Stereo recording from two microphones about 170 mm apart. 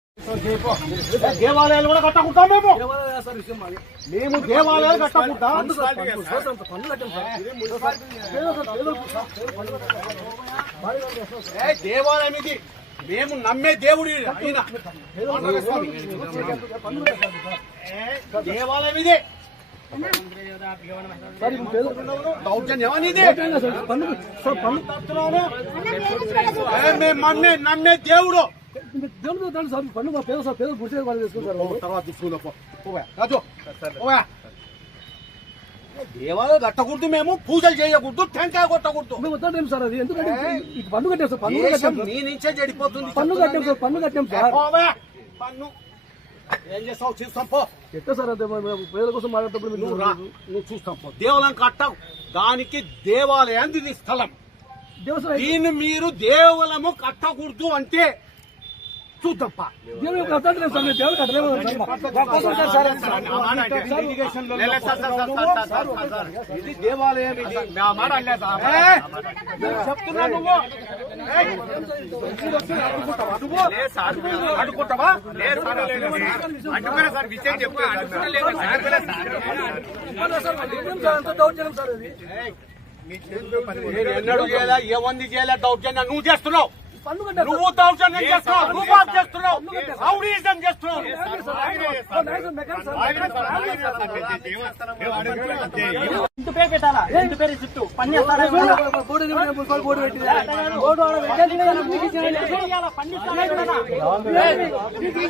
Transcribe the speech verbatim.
దేవాలయాలు కూడా కట్టకుంటాం మేము మేము దేవాలయాలు కట్టకుంటాం దేవాలయం ఇది మేము నమ్మే దేవుడు దేవాలయం ఇదే నమ్మే నమ్మే దేవుడు దేవుడు సార్ పన్ను మా పేద సార్ పేద గుడిసే వాళ్ళు తీసుకుంటారు తర్వాత దేవాలయం కట్టకూడదు మేము పూజలు చేయకూడదు టెంకాయ కొట్టకూడదు మేము వద్దాం సార్ అది ఎందుకంటే పన్ను కట్టాం సార్ పన్ను కట్టాం నీ నుంచే చెడిపోతుంది పన్ను కట్టాం సార్ పన్ను కట్టాం సార్ పన్ను ఏం చేస్తావు చూస్తాం పో ఎట్లా సార్ అదే పేదల కోసం మాట్లాడేటప్పుడు నువ్వు రా నువ్వు చూస్తాం పో దేవాలయం కట్టావు దానికి దేవాలయాన్ని ఇది స్థలం దీన్ని మీరు దేవాలయము కట్టకూడదు అంటే చూద్దాం ఇది దేవాలయం ఇది చెప్తున్నా నువ్వు అడుకుంటావా సార్ విషయం చెప్తా ఎన్నడూ చేయాలా ఏమంది చేయాలా దౌర్జన్యం నువ్వు చేస్తున్నావు నువ్వు దౌర్జన్యం చేస్తున్నావు నువ్వు చేస్తున్నావు రౌడీజం చేస్తున్నావు ఇంటి పేరు పెట్టాలా ఇంటి పేరు చుట్టూ పని చేస్తారా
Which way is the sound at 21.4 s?
30° left (ahead or behind).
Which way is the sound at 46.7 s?
35° left (ahead or behind).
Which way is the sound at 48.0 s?
20° left (ahead or behind).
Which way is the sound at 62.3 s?
25° left (ahead or behind).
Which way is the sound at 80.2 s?
5° left (ahead or behind).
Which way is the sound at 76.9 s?
15° right (ahead or behind).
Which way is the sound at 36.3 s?
30° left (ahead or behind).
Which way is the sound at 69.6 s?
30° left (ahead or behind).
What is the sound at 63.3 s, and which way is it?
Speech, 25° left (ahead or behind).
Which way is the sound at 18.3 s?
35° left (ahead or behind).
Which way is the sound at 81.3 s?
20° right (ahead or behind).